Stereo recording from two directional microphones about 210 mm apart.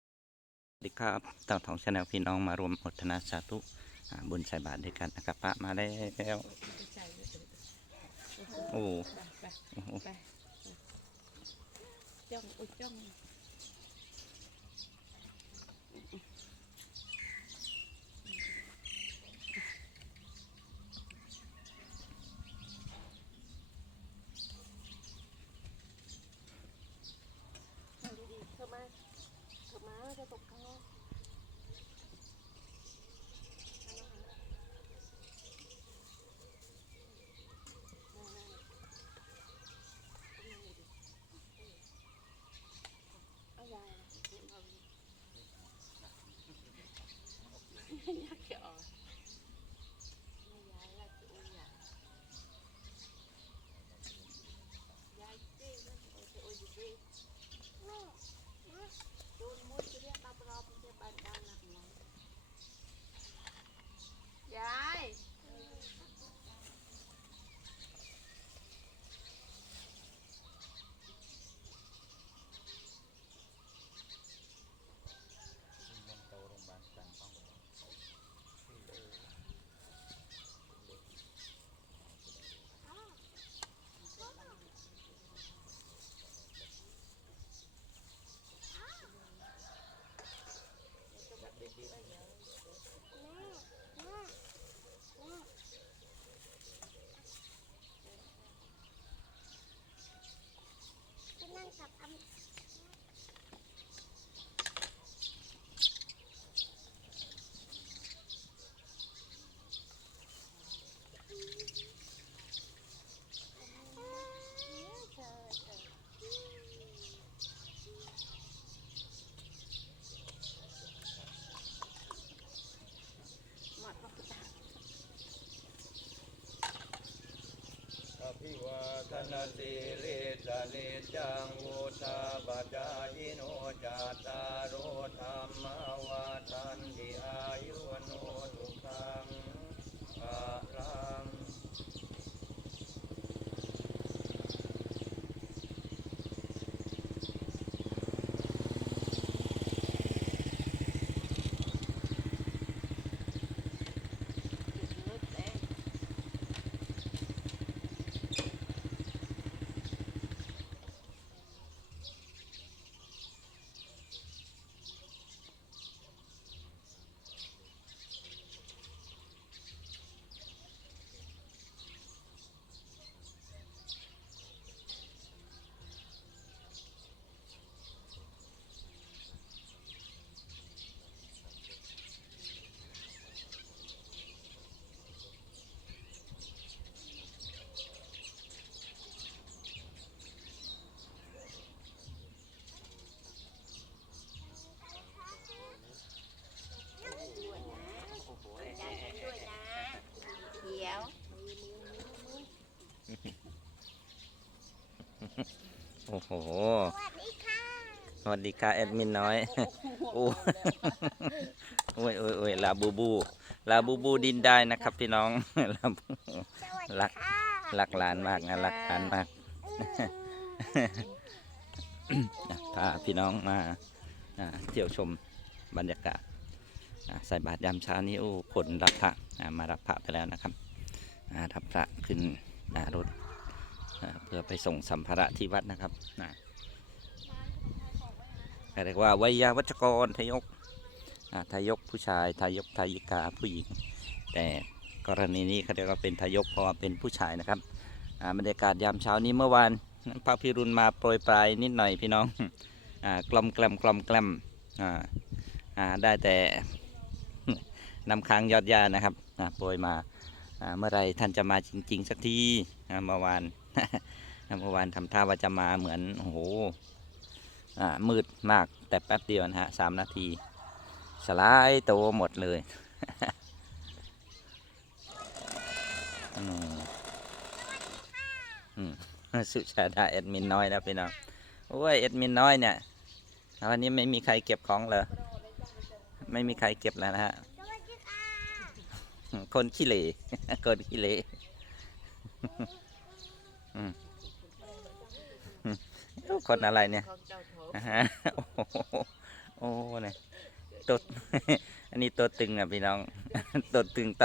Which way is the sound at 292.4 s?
20° left (ahead or behind).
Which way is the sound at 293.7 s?
15° left (ahead or behind).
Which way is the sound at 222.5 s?
25° left (ahead or behind).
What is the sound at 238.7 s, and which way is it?
Speech, 35° left (ahead or behind).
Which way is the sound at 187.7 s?
50° right (ahead or behind).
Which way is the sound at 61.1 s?
5° right (ahead or behind).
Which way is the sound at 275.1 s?
15° left (ahead or behind).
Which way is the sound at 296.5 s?
15° left (ahead or behind).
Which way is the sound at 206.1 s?
5° left (ahead or behind).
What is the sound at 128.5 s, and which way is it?
Bird, 15° left (ahead or behind).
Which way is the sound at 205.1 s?
5° left (ahead or behind).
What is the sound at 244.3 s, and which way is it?
Speech, 40° left (ahead or behind).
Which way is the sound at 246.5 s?
25° left (ahead or behind).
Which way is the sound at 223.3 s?
40° left (ahead or behind).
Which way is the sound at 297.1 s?
15° right (ahead or behind).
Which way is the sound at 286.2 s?
10° left (ahead or behind).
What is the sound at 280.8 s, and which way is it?
Speech, 5° left (ahead or behind).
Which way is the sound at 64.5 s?
15° right (ahead or behind).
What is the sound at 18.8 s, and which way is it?
Bird, 10° left (ahead or behind).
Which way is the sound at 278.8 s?
20° left (ahead or behind).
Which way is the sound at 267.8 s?
20° left (ahead or behind).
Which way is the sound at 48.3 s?
Centre (ahead or behind).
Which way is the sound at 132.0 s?
10° left (ahead or behind).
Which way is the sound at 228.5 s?
30° left (ahead or behind).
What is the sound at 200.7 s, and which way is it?
Chicken, centre (ahead or behind).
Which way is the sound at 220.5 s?
Centre (ahead or behind).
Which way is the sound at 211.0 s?
15° left (ahead or behind).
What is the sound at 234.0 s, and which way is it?
Speech, 40° left (ahead or behind).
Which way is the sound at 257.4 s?
25° left (ahead or behind).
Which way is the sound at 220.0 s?
15° left (ahead or behind).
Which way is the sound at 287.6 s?
10° left (ahead or behind).